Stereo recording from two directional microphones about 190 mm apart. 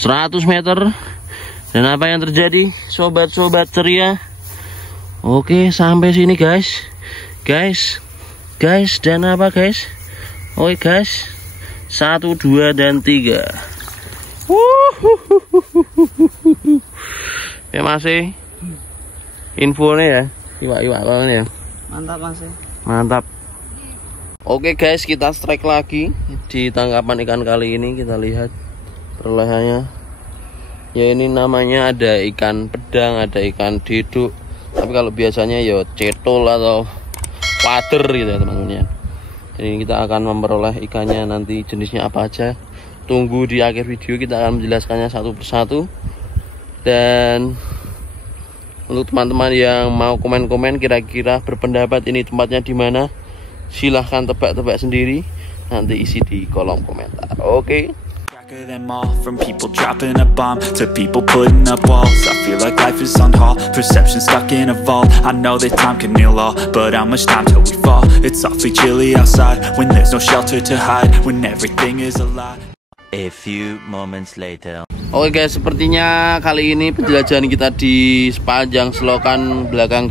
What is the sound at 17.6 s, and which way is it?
Speech, centre (ahead or behind).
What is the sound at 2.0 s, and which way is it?
Speech, 5° left (ahead or behind).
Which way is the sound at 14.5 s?
5° left (ahead or behind).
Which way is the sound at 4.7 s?
Centre (ahead or behind).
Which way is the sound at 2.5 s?
20° left (ahead or behind).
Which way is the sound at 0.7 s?
30° right (ahead or behind).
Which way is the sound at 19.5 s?
5° left (ahead or behind).